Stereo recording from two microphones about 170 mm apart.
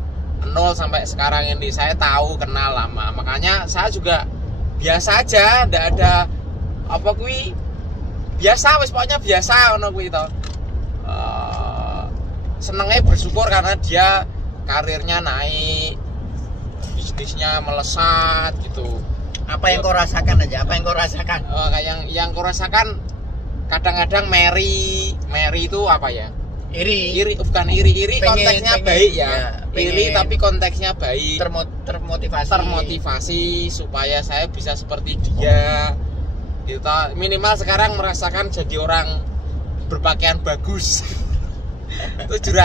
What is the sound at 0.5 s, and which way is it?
Speech, 20° right (ahead or behind).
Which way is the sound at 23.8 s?
20° right (ahead or behind).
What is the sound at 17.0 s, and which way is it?
Speech, 20° right (ahead or behind).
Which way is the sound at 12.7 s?
20° right (ahead or behind).